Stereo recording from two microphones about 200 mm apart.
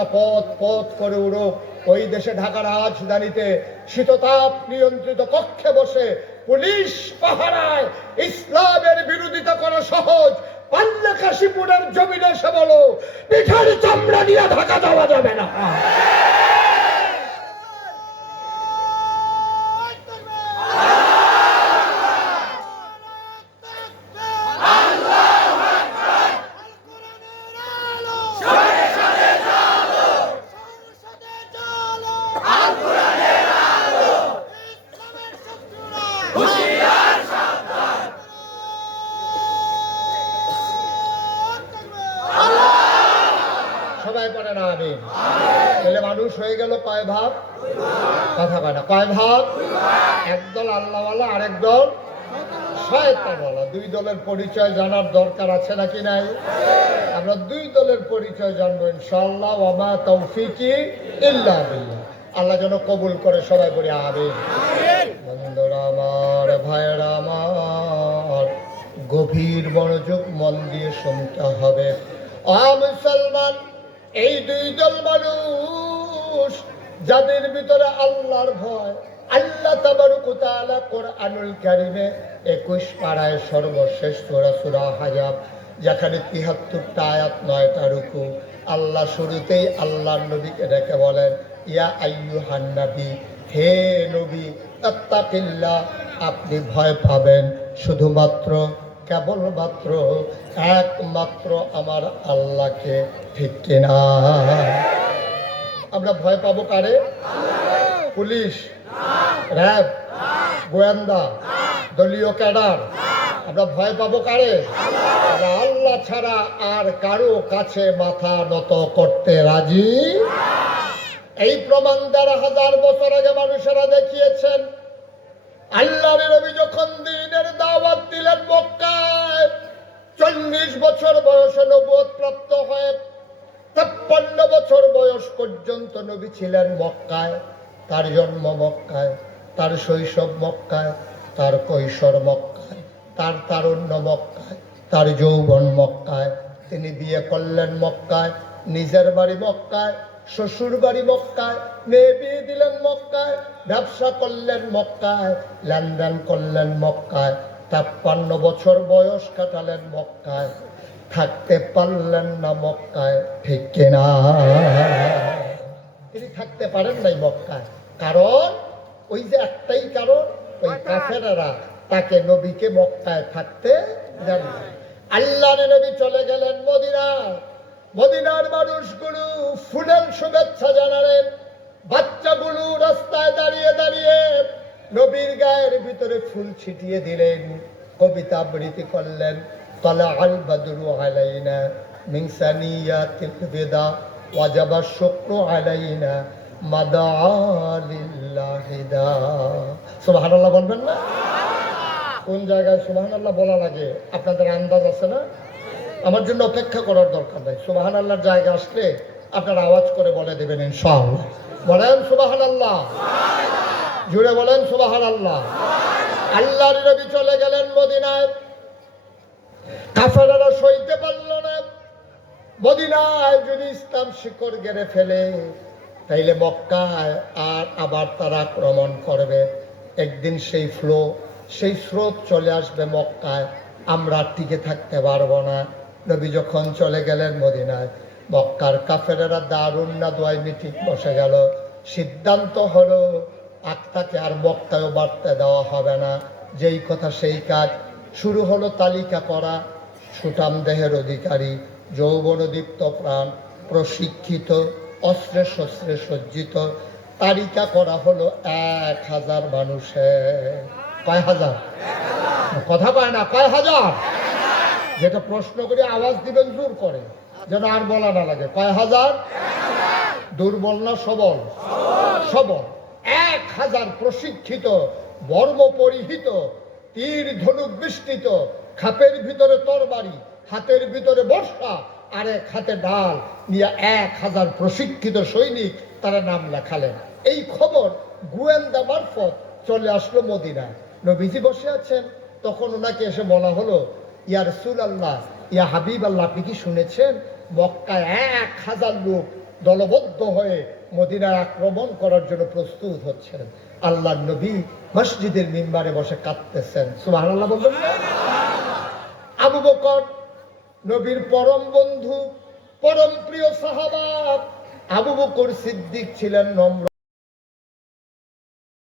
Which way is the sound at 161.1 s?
65° left (ahead or behind).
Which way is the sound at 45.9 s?
65° left (ahead or behind).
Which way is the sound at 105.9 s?
65° left (ahead or behind).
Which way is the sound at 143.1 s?
65° left (ahead or behind).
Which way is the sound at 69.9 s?
65° left (ahead or behind).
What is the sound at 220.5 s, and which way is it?
A man's voice, 65° left (ahead or behind).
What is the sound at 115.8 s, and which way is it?
A man's voice, 65° left (ahead or behind).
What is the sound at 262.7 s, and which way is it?
A man's voice, 65° left (ahead or behind).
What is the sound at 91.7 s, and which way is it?
A man's voice, 65° left (ahead or behind).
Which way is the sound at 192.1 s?
65° left (ahead or behind).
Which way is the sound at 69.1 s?
65° left (ahead or behind).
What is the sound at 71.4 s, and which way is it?
Speech, 65° left (ahead or behind).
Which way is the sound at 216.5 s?
65° left (ahead or behind).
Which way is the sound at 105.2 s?
40° left (ahead or behind).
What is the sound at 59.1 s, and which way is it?
A man's voice, 65° left (ahead or behind).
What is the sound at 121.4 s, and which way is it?
A man's voice, 65° left (ahead or behind).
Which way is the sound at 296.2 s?
65° left (ahead or behind).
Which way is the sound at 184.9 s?
65° left (ahead or behind).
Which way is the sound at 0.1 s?
70° left (ahead or behind).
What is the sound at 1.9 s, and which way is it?
A man's voice, 70° left (ahead or behind).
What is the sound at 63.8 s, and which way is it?
A man's voice, 65° left (ahead or behind).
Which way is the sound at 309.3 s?
65° left (ahead or behind).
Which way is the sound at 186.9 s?
65° left (ahead or behind).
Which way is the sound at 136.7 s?
65° left (ahead or behind).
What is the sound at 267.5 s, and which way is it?
A man's voice, 65° left (ahead or behind).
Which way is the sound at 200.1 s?
65° left (ahead or behind).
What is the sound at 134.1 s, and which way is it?
A man's voice, 65° left (ahead or behind).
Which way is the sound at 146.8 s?
65° left (ahead or behind).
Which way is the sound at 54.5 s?
65° left (ahead or behind).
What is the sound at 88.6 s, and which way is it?
Speech, 65° left (ahead or behind).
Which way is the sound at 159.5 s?
65° left (ahead or behind).